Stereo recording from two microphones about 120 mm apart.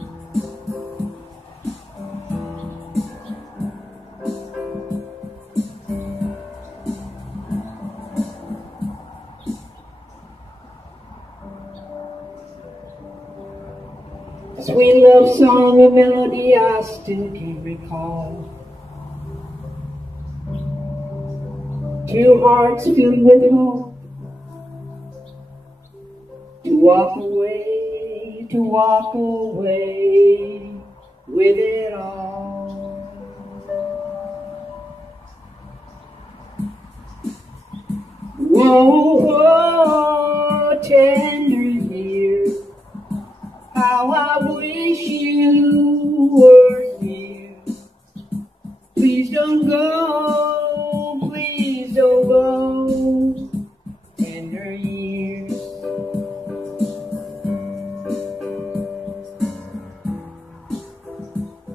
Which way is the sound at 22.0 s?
25° right (ahead or behind).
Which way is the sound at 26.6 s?
25° right (ahead or behind).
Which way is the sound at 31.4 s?
25° right (ahead or behind).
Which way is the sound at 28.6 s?
25° right (ahead or behind).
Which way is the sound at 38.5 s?
20° right (ahead or behind).